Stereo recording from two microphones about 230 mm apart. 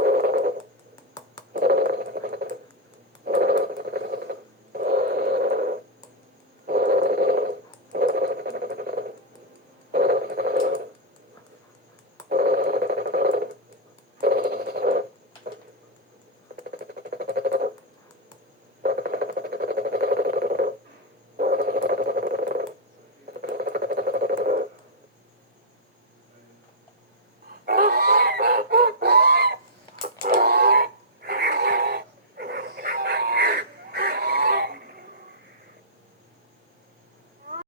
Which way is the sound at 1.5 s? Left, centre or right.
Right.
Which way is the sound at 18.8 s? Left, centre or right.
Right.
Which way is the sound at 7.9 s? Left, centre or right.
Right.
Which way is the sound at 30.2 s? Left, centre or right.
Right.